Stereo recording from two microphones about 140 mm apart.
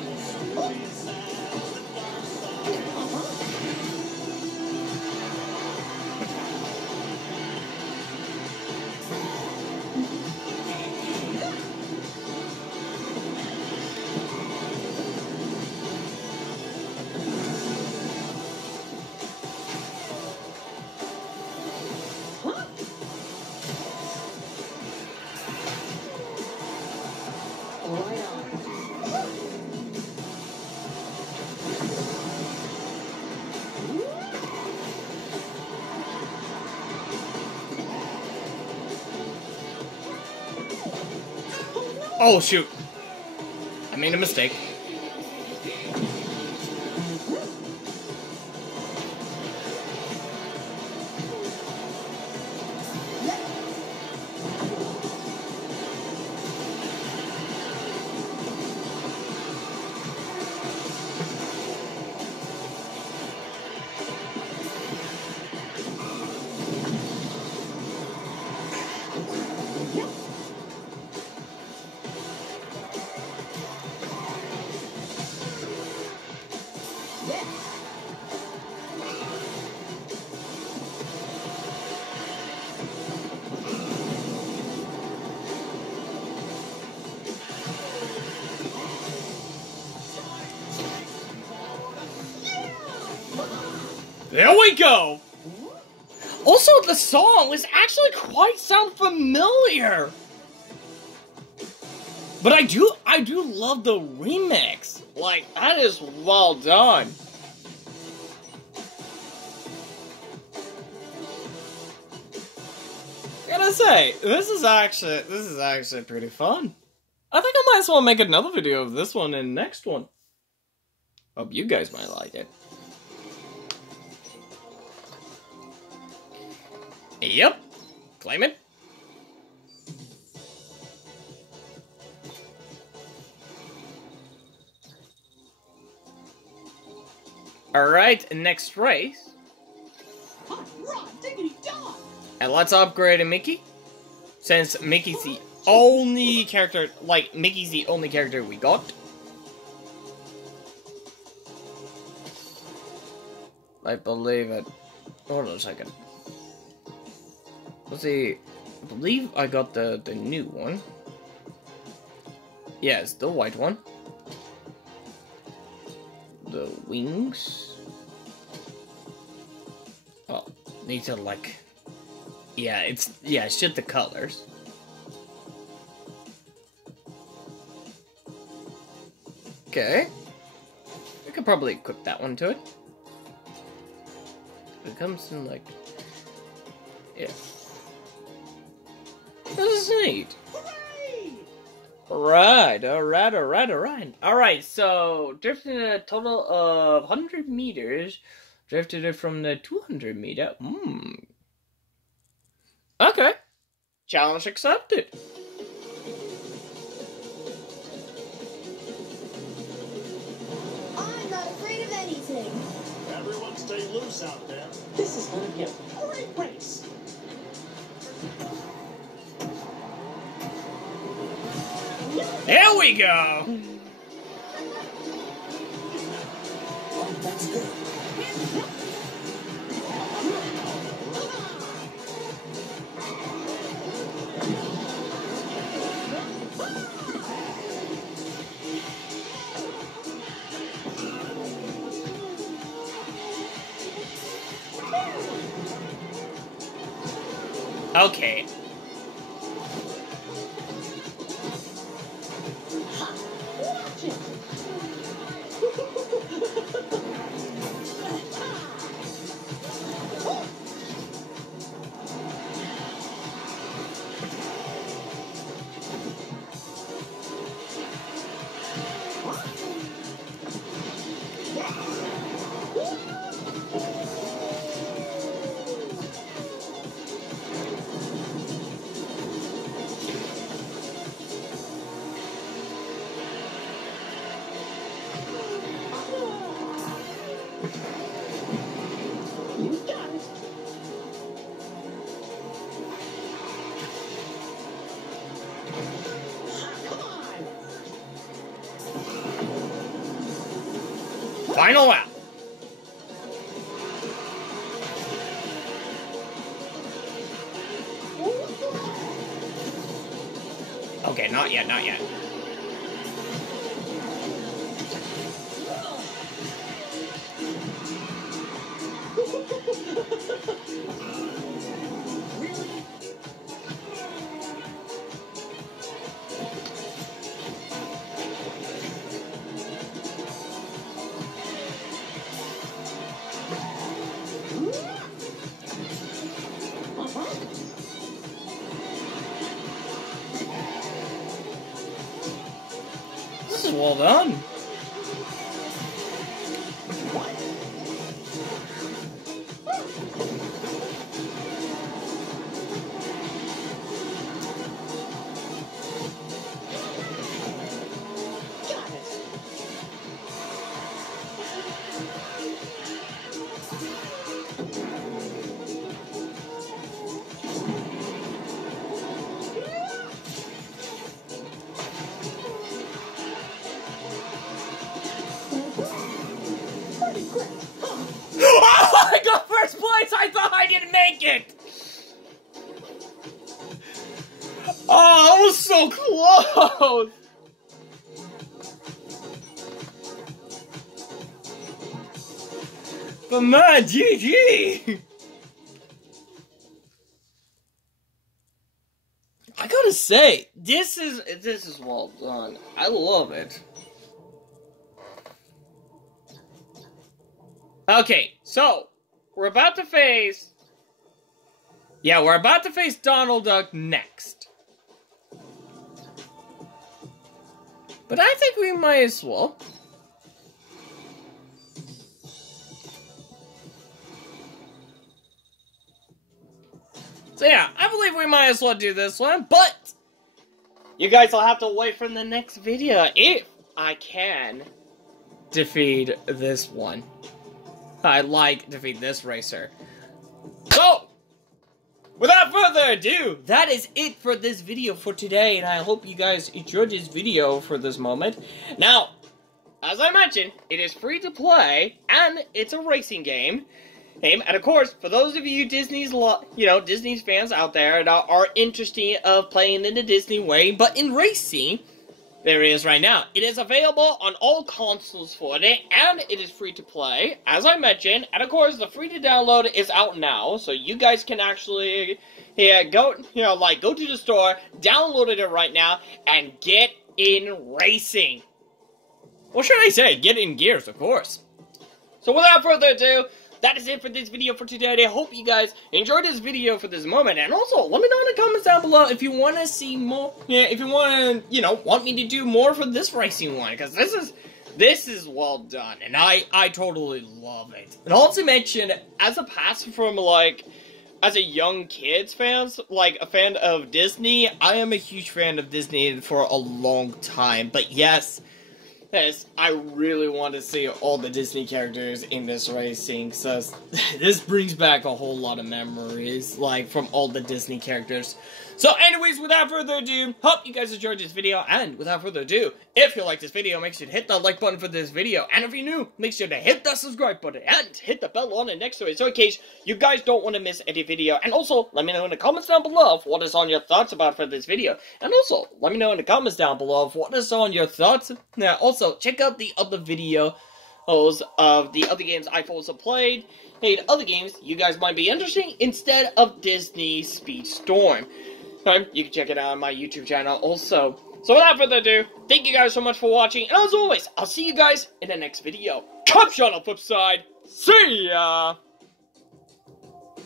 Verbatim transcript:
Oh, shoot. I made a mistake. There we go! Also, the song was actually quite sound familiar! But I do, I do love the remix! Like, that is well done! I gotta say, this is actually, this is actually pretty fun. I think I might as well make another video of this one and next one. Hope you guys might like it. Yep. Claim it. Alright, next race. Hot rod, diggity dog. And let's upgrade a Mickey. Since Mickey's the only character, like, Mickey's the only character we got. I believe it. Hold on a second. Let's see, I believe I got the, the new one. Yes, the white one. The wings. Oh, need to like... Yeah, it's... Yeah, shit the colors. Okay. I could probably equip that one to it. It comes in like... Yeah. This is neat. Alright, alright, alright, alright. Alright, so drifted a total of one hundred meters. Drifted it from the two hundred meter. Hmm. Okay. Challenge accepted. I'm not afraid of anything. Everyone stay loose out there. This is going to be a great race. There we go! Oh, that's good. Okay. Final lap. Okay, not yet, not yet. Well done. Oh, that was so close! But man, G G! I gotta say, this is this is well done. I love it. Okay, so we're about to face. Yeah, we're about to face Donald Duck next. But I think we might as well. So yeah, I believe we might as well do this one, but you guys will have to wait for the next video if I can defeat this one. I like defeat this racer. So, without further ado, that is it for this video for today, and I hope you guys enjoyed this video for this moment. Now, as I mentioned, it is free to play, and it's a racing game. And of course, for those of you Disney's, you know, Disney's fans out there that are interested of playing in the Disney way, but in racing, there it is right now. It is available on all consoles for it, and it is free to play, as I mentioned. And of course, the free to download is out now, so you guys can actually, yeah, go, you know, like, go to the store, download it right now, and get in racing. What should I say? Get in gears, of course. So without further ado, that is it for this video for today. I hope you guys enjoyed this video for this moment. And also, let me know in the comments down below if you want to see more, yeah, if you want to, you know, want me to do more for this racing one. Because this is, this is well done. And I, I totally love it. And also mention, as a pass from, like, as a young kids fans, like, a fan of Disney, I am a huge fan of Disney for a long time. But yes, Yes, I really want to see all the Disney characters in this racing, so this brings back a whole lot of memories, like, from all the Disney characters. So anyways, without further ado, hope you guys enjoyed this video, and without further ado, if you like this video, make sure to hit that like button for this video, and if you're new, make sure to hit that subscribe button, and hit the bell on it next to it, so in case you guys don't want to miss any video, and also, let me know in the comments down below of what is on your thoughts about for this video, and also, let me know in the comments down below of what is on your thoughts. Now, also, check out the other videos of the other games I've also played, and other games you guys might be interested in instead of Disney Speedstorm. You can check it out on my YouTube channel also. So without further ado, thank you guys so much for watching, and as always, I'll see you guys in the next video. Caption on the flip side. See ya!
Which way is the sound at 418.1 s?
90° left.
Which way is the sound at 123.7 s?
85° left.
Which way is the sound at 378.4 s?
80° left.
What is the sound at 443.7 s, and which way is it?
Speech, 90° left.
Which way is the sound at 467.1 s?
60° left (ahead or behind).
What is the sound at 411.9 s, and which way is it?
Speech, 90° left.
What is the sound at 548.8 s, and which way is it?
Speech, 45° left (ahead or behind).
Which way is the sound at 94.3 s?
55° left (ahead or behind).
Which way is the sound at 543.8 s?
45° left (ahead or behind).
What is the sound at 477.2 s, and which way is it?
Speech, 80° left.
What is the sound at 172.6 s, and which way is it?
Speech, 90° left.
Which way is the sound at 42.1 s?
90° left.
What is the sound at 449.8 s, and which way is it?
Speech, 60° left (ahead or behind).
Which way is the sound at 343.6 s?
90° left.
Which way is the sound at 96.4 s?
90° left.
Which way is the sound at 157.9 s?
90° left.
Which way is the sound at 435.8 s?
90° left.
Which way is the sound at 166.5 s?
90° left.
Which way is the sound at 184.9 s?
90° left.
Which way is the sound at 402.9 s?
90° left.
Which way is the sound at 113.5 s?
55° left (ahead or behind).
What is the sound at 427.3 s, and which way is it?
Speech, 90° left.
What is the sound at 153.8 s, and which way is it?
Speech, 90° left.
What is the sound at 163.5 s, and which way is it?
Music, 90° left.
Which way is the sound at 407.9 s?
90° left.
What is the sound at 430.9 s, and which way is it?
Speech, 45° left (ahead or behind).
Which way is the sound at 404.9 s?
10° left (ahead or behind).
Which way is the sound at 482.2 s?
70° left (ahead or behind).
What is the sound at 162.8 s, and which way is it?
Speech, 90° left.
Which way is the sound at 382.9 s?
5° right (ahead or behind).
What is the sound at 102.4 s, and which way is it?
Speech, 55° left (ahead or behind).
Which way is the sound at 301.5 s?
90° left.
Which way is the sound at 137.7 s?
90° left.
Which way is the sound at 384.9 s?
90° left.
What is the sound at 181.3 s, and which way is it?
Speech, 90° left.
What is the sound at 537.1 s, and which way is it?
Speech, 40° left (ahead or behind).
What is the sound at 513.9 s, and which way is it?
A man's voice, 45° left (ahead or behind).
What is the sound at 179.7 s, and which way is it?
Speech, 90° left.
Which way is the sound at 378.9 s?
40° left (ahead or behind).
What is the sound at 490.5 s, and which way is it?
A man's voice, 45° left (ahead or behind).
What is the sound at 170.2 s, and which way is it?
Speech, 90° left.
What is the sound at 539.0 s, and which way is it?
Speech, 90° left.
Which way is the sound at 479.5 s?
90° left.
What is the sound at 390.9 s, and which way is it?
Music, centre (ahead or behind).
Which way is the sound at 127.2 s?
90° left.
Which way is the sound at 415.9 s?
Centre (ahead or behind).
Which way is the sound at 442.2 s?
50° left (ahead or behind).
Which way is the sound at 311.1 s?
90° left.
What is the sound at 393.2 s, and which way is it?
Speech, 90° left.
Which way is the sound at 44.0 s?
90° left.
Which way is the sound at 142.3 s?
90° left.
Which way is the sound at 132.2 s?
5° right (ahead or behind).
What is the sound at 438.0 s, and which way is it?
Speech, 90° left.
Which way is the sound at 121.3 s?
60° left (ahead or behind).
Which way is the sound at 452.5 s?
80° left.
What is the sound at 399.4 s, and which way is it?
Speech, 70° left (ahead or behind).